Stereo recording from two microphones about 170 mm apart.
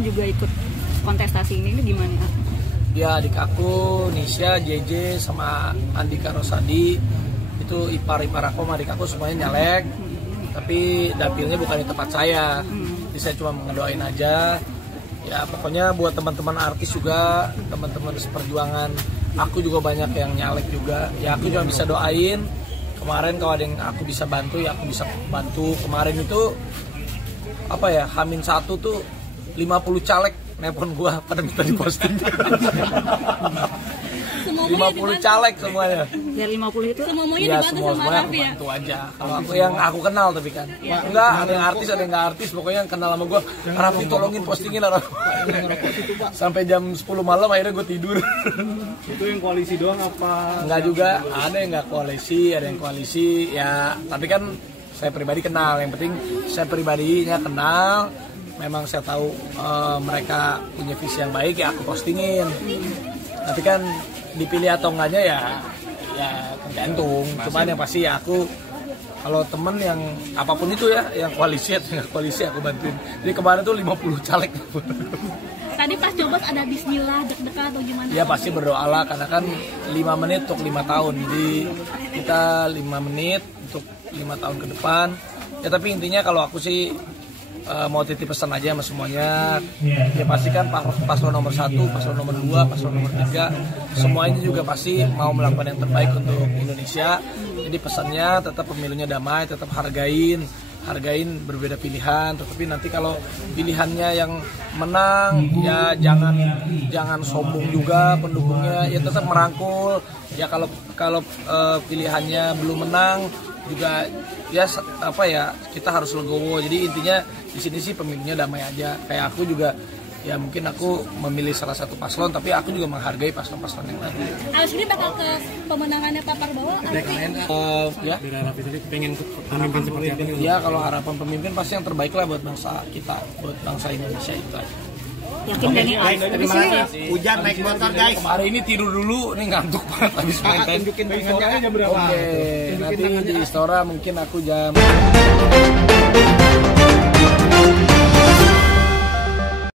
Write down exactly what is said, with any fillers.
juga ikut kontestasi ini, ini gimana? Ya, adik aku, Nisha, J J, sama Andika Rosadi, itu ipar-ipar aku sama adik aku semuanya nyalek. Hmm. Tapi dapilnya bukan di tempat saya. Hmm. Jadi saya cuma ngedoain aja. Ya pokoknya buat teman-teman artis juga, teman-teman seperjuangan, aku juga banyak yang nyalek juga. Ya aku cuma bisa doain. Kemarin kalau ada yang aku bisa bantu, ya aku bisa bantu. Kemarin itu apa ya, Hamin satu tuh lima puluh caleg nelpon gua pada minta diposting. lima puluh caleg semuanya. Dari lima puluh itu semuanya ya, dibantu semua, sama Raffi ya? Bantu aja. Kalau aku yang aku kenal tapi kan. Ya. Enggak, ada yang artis, ada yang nggak artis. Pokoknya yang kenal sama gua, Raffi tolongin postingin lah. Sampai jam sepuluh malam akhirnya gua tidur. Itu yang koalisi doang apa? Enggak juga, ada yang nggak koalisi, ada yang koalisi. Ya, tapi kan saya pribadi kenal. Yang penting saya pribadinya kenal. Memang saya tahu uh, mereka punya visi yang baik, ya aku postingin. Tapi kan dipilih atau enggaknya ya ya tergantung. Cuman yang pasti ya aku kalau temen yang apapun itu ya, yang koalisi atau nggak koalisi aku bantuin. Jadi kemarin tuh lima puluh caleg. Tadi pas coblos ada bismillah, deg-degan atau gimana? Ya pasti berdoalah, karena kan lima menit untuk lima tahun. Jadi kita lima menit untuk lima tahun ke depan. Ya tapi intinya kalau aku sih Uh, mau titip pesan aja sama semuanya. Ya pastikan paslon nomor satu, paslon nomor dua, paslon nomor tiga, semuanya juga pasti mau melakukan yang terbaik untuk Indonesia. Jadi pesannya tetap pemilunya damai, tetap hargain, hargain berbeda pilihan. Tetapi nanti kalau pilihannya yang menang, ya jangan jangan sombong juga pendukungnya. Ya tetap merangkul. Ya kalau kalau uh, pilihannya belum menang juga ya apa ya, kita harus legowo. Jadi intinya di sini sih pemilunya damai aja. Kayak aku juga ya mungkin aku memilih salah satu paslon, tapi aku juga menghargai paslon-paslon yang lain. Abis ini bakal ke pemenangannya Pak Prabowo? Uh, ya. Pengen pemimpin seperti apa? Ya kalau harapan pemimpin pasti yang terbaik lah buat bangsa kita, buat bangsa Indonesia itu aja. Yakin Dani guys, terima kasih. Hujan naik motor guys. Hari ini tidur dulu, nih ngantuk banget habis main tenis. Tunjukin tangannya jam berapa? Oke, nanti di Istora mungkin aku jam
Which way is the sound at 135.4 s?
40° left (ahead or behind).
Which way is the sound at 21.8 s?
25° left (ahead or behind).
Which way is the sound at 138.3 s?
25° left (ahead or behind).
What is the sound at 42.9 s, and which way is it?
Speech, 20° left (ahead or behind).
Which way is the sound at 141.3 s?
70° left (ahead or behind).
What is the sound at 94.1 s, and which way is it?
Speech, 25° left (ahead or behind).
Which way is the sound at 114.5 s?
30° left (ahead or behind).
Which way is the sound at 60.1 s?
25° left (ahead or behind).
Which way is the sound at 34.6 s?
75° left (ahead or behind).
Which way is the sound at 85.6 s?
25° left (ahead or behind).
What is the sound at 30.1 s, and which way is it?
A man's voice, 25° left (ahead or behind).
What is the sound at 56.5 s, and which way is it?
Speech, 25° left (ahead or behind).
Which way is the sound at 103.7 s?
25° left (ahead or behind).